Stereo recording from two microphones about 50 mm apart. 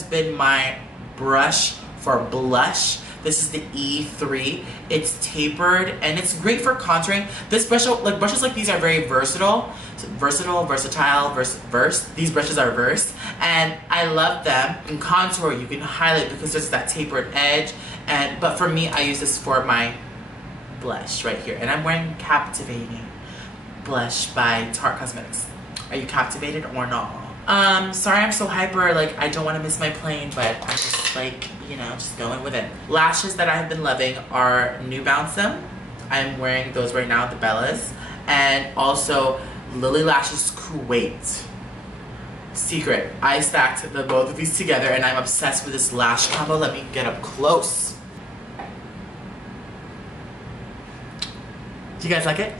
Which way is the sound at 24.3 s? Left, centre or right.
Right.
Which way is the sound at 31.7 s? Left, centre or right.
Right.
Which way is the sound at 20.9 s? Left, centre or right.
Centre.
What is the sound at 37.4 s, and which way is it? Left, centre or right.
Speech, centre.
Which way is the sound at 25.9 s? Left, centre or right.
Centre.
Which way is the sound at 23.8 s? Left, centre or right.
Right.